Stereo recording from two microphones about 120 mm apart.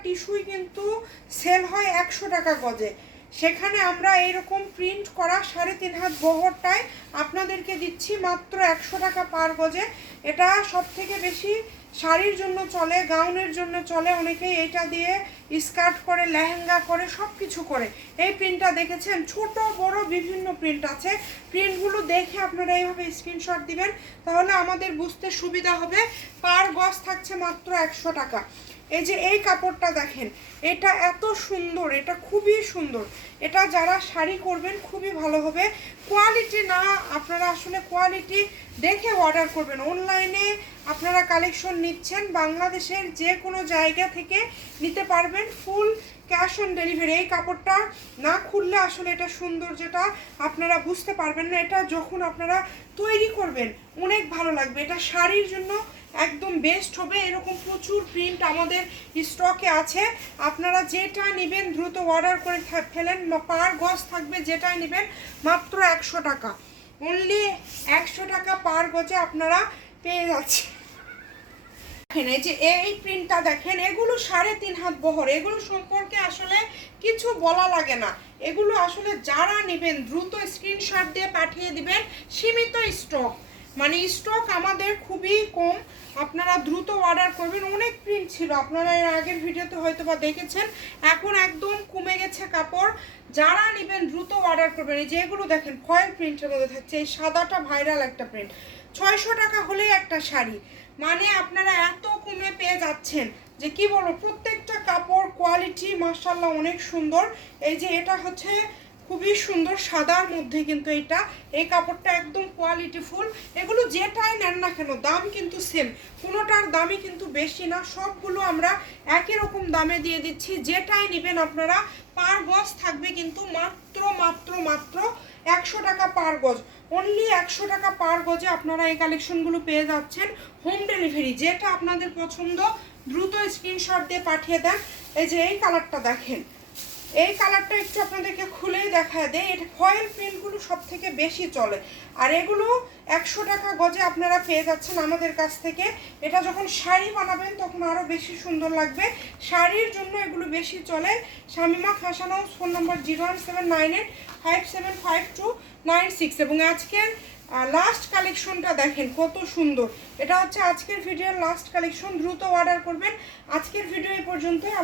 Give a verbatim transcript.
টিস্যুই কিন্তু সেল হয় একশো টাকা গজে, সেখানে আমরা এরকম প্রিন্ট করা সাড়ে তিন হাত বহরটায় আপনাদেরকে দিচ্ছি মাত্র একশো টাকা পার গজে। এটা সব থেকে বেশি শাড়ির জন্য চলে, গাউনের জন্য চলে, অনেকেই এইটা দিয়ে স্কার্ট করে, লেহেঙ্গা করে, সব কিছু করে। এই প্রিন্টটা দেখেছেন, ছোট বড় বিভিন্ন প্রিন্ট আছে। প্রিন্টগুলো দেখে আপনারা এইভাবে স্ক্রিনশট দিবেন, তাহলে আমাদের বুঝতে সুবিধা হবে। পার গজ থাকছে মাত্র একশো টাকা। এই যে এই কাপড়টা দেখেন, এটা এত সুন্দর, এটা খুবই সুন্দর। এটা যারা শাড়ি করবেন খুবই ভালো হবে। কোয়ালিটি না, আপনারা আসলে কোয়ালিটি দেখে অর্ডার করবেন। অনলাইনে আপনারা কালেকশন নিচ্ছেন, বাংলাদেশের যে কোনো জায়গা থেকে নিতে পারবেন, ফুল ক্যাশ অন ডেলিভারি। এই কাপড়টা না খুললে আসলে এটা সুন্দর যেটা আপনারা বুঝতে পারবেন না। এটা যখন আপনারা তৈরি করবেন অনেক ভালো লাগবে, এটা শাড়ির জন্য একদম বেস্ট হবে। এরকম প্রচুর প্রিন্ট আমাদের স্টকে আছে, আপনারা যেটা নেবেন দ্রুত অর্ডার করে ফেলেন। পার গজ থাকবে যেটা নেবেন মাত্র একশো টাকা, অনলি একশো টাকা পার গজে আপনারা পেয়ে যাচ্ছেন। এই যে এই প্রিন্টটা দেখেন, এগুলো সাড়ে তিন হাত বহর, এগুলো সম্পর্কে আসলে কিছু বলা লাগে না। এগুলো আসলে যারা নেবেন দ্রুত স্ক্রিনশট দিয়ে পাঠিয়ে দিবেন। সীমিত স্টক, মানে স্টক আমাদের খুবই কম, আপনারা দ্রুত অর্ডার করবেন। অনেক প্রিন্ট ছিল, আপনারা এর আগের ভিডিওতে হয়তো বা দেখেছেন, এখন একদম কমে গেছে কাপড়। যারা নেবেন দ্রুত অর্ডার করবেন। এই যে এগুলো দেখেন ফয়েল প্রিন্টের মধ্যে থাকছে, এই সাদাটা ভাইরাল একটা প্রিন্ট, ছয়শো টাকা হলেই একটা শাড়ি। মানে আপনারা এত কমে পেয়ে যাচ্ছেন যে কি বলবো। প্রত্যেকটা কাপড় কোয়ালিটি মাশাআল্লাহ অনেক সুন্দর। এই যে এটা হচ্ছে খুবই সুন্দর সাদার মধ্যে, কিন্তু এটা এই কাপড়টা একদম কোয়ালিটিফুল। এগুলো যেটাই নেন না কেন দাম কিন্তু সেম, কোনোটার দামই কিন্তু বেশি না, সবগুলো আমরা একই রকম দামে দিয়ে দিচ্ছি। যেটাই নেবেন আপনারা পার গজ থাকবে কিন্তু মাত্র মাত্র মাত্র একশো টাকা পার গজ, অনলি একশো টাকা পার গজে আপনারা এই কালেকশনগুলো পেয়ে যাচ্ছেন। হোম ডেলিভারি, যেটা আপনাদের পছন্দ দ্রুত স্ক্রিনশট দিয়ে পাঠিয়ে দেন। এই যে এই কালারটা দেখেন, এই কালারটা একটু আপনাদেরকে খুলেই দেখা দেয়। এটা ফয়েল প্রিন্টগুলো সব থেকে বেশি চলে, আর এগুলো একশো টাকা গজে আপনারা পেয়ে যাচ্ছেন আমাদের কাছ থেকে। এটা যখন শাড়ি বানাবেন তখন আরও বেশি সুন্দর লাগবে, শাড়ির জন্য এগুলো বেশি চলে। Shamima fashion house, phone number zero one seven nine eight five seven five two nine six. এবং আজকের লাস্ট কালেকশনটা দেখেন কত সুন্দর, এটা হচ্ছে আজকের ভিডিওর লাস্ট কালেকশন। দ্রুত অর্ডার করবেন। আজকের ভিডিও এই পর্যন্তই।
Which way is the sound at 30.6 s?
35° left (ahead or behind).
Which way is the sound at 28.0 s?
45° left (ahead or behind).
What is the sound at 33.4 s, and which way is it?
A woman's voice, 30° left (ahead or behind).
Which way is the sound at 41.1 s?
25° left (ahead or behind).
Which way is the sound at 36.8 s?
25° left (ahead or behind).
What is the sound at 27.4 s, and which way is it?
A child's voice, 35° left (ahead or behind).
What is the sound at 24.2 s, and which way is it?
A woman's voice, 30° left (ahead or behind).